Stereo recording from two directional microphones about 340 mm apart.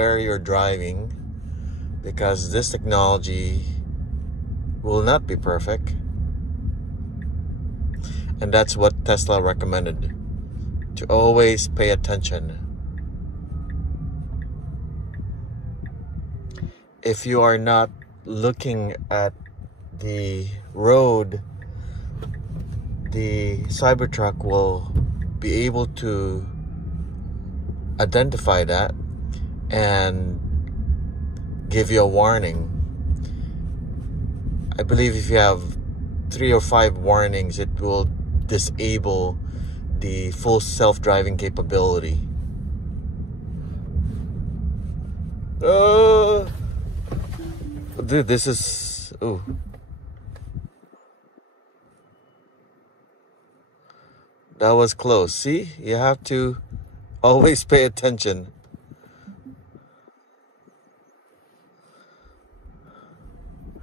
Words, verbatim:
where you're driving, because this technology will not be perfect. And that's what Tesla recommended, to always pay attention. If you are not looking at the road, the Cybertruck will be able to identify that and give you a warning. I believe if you have three or five warnings, it will disable the full self-driving capability. Uh, dude, this is... Oh. That was close. See? You have to always pay attention.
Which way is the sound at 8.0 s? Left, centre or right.
Centre.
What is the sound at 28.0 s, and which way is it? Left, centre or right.
Speech, centre.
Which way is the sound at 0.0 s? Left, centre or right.
Centre.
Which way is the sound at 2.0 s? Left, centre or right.
Centre.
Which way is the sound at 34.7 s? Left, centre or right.
Centre.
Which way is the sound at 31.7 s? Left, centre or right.
Centre.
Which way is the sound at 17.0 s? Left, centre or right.
Centre.